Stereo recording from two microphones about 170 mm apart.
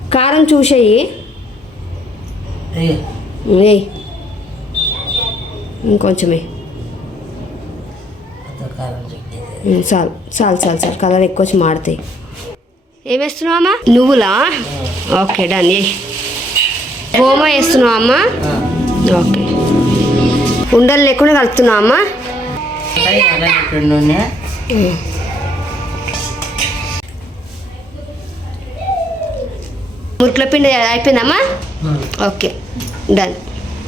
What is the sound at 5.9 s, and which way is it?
A woman's voice, 45° left (ahead or behind).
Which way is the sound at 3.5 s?
35° left (ahead or behind).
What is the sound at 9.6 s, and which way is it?
A woman's voice, 50° left (ahead or behind).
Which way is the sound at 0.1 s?
35° left (ahead or behind).